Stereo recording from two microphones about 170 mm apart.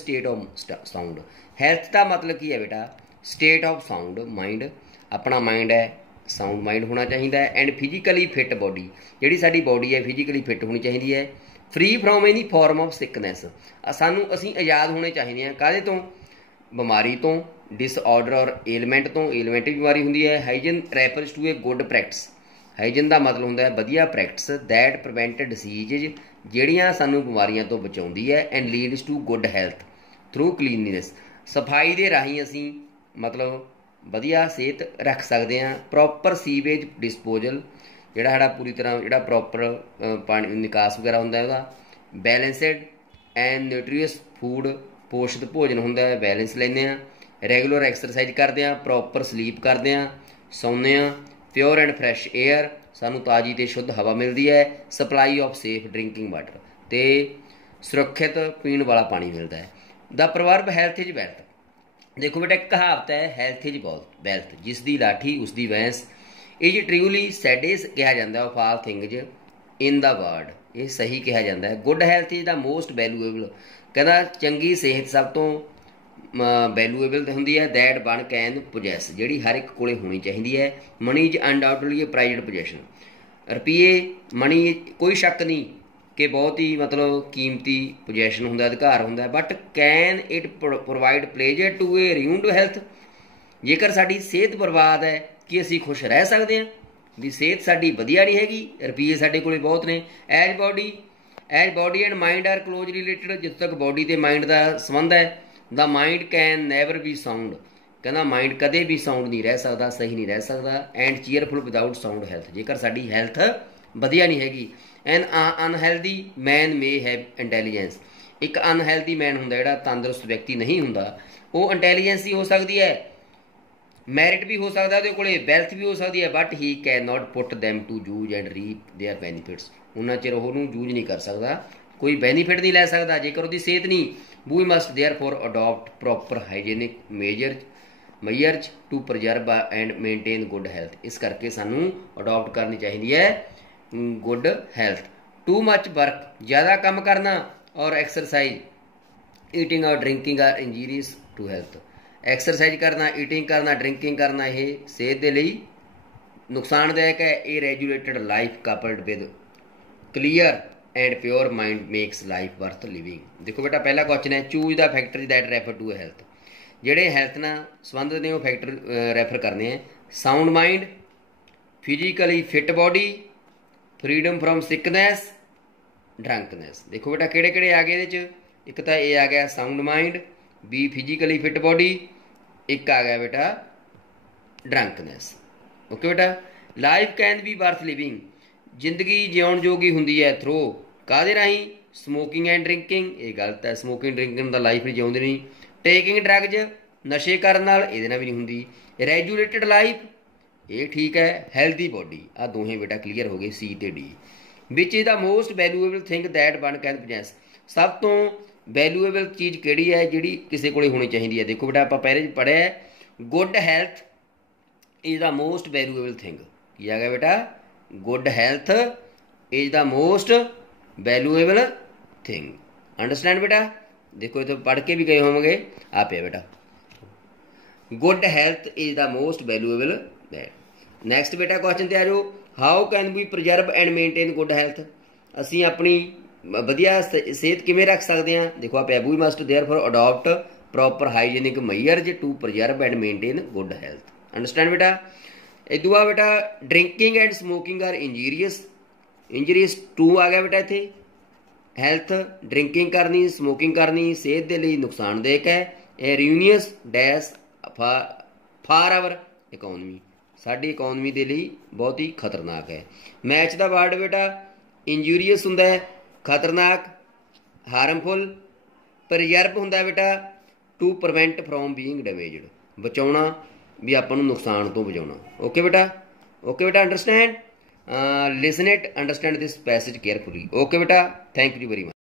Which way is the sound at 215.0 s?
60° left (ahead or behind).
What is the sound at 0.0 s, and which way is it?
A man's voice, 65° left (ahead or behind).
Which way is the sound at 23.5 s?
70° left (ahead or behind).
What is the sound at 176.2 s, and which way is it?
Speech, 65° left (ahead or behind).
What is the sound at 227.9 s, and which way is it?
Speech, 55° left (ahead or behind).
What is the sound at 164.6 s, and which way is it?
Speech, 60° left (ahead or behind).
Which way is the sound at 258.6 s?
50° left (ahead or behind).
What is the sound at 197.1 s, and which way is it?
Speech, 65° left (ahead or behind).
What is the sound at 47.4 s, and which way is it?
Speech, 65° left (ahead or behind).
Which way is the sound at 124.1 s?
70° left (ahead or behind).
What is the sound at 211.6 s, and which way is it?
Speech, 60° left (ahead or behind).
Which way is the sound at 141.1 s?
70° left (ahead or behind).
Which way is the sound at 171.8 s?
70° left (ahead or behind).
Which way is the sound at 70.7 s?
70° left (ahead or behind).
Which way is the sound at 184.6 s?
70° left (ahead or behind).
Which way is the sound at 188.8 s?
75° left (ahead or behind).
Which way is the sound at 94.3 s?
70° left (ahead or behind).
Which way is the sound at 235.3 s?
50° left (ahead or behind).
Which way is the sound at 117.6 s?
70° left (ahead or behind).